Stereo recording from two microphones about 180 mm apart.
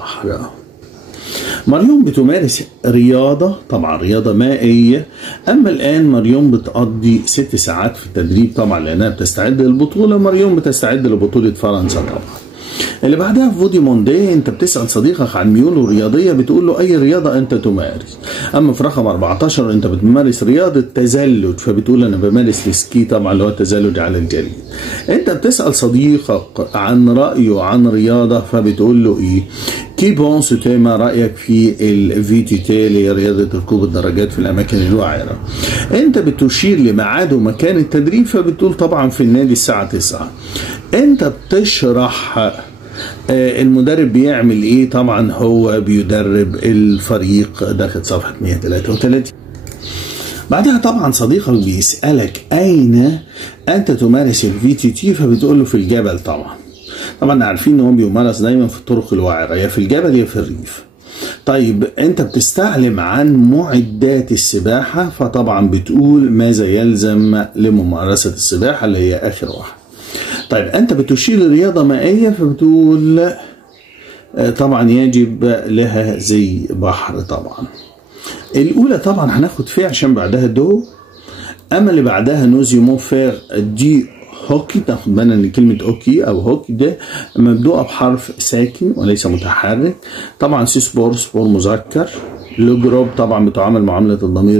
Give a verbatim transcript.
مريم بتمارس رياضة، طبعا رياضة مائية. أما الآن مريم بتقضي ست ساعات في التدريب طبعا لأنها بتستعد للبطولة. مريم بتستعد لبطولة فرنسا طبعا. اللي بعدها في فودي موندي انت بتسأل صديقك عن ميوله الرياضية، بتقول له اي رياضة انت تمارس. اما في رقم أربعتاشر انت بتمارس رياضة تزلج، فبتقول انا بمارس السكي طبعا اللي هو التزلج على الجليد. انت بتسأل صديقك عن رأيه عن رياضة، فبتقول له ايه؟ كي بونس تي، ما رأيك في الفي تي تي اللي هي رياضة ركوب الدراجات في الاماكن الوعرة. انت بتشير لميعاد ومكان التدريب، فبتقول طبعا في النادي الساعة تسعة. انت بتشرح المدرب بيعمل ايه، طبعا هو بيدرب الفريق داخل صفحة مئة وثلاثة وثلاثين. بعدها طبعا صديقك بيسألك اين انت تمارس الفي تي تي، فبتقول له في الجبل طبعا. طبعا عارفين ان هو بيمارس دايما في الطرق الوعرة، يا في الجبل يا في الريف. طيب انت بتستعلم عن معدات السباحة، فطبعا بتقول ماذا يلزم لممارسة السباحة اللي هي اخر واحد. طيب انت بتشير لرياضة مائية، فبتقول طبعا يجب لها زي بحر طبعا. الاولى طبعا هناخد فيها عشان بعدها دو. اما اللي بعدها نوزيمون فير دي هوكي، تاخد بالنا ان كلمة هوكي او هوكي ده مبدوءة بحرف ساكن وليس متحرك. طبعا سي سبور، سبور مذكر. لو جروب طبعا بتعامل معاملة الضمير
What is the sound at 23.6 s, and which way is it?
Speech, 30° left (ahead or behind).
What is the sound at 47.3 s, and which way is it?
Speech, 25° left (ahead or behind).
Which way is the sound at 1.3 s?
30° left (ahead or behind).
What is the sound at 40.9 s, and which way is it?
Speech, 25° left (ahead or behind).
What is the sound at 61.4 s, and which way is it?
Speech, 30° left (ahead or behind).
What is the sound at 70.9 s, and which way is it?
Speech, 30° left (ahead or behind).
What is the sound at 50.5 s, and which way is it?
Speech, 30° left (ahead or behind).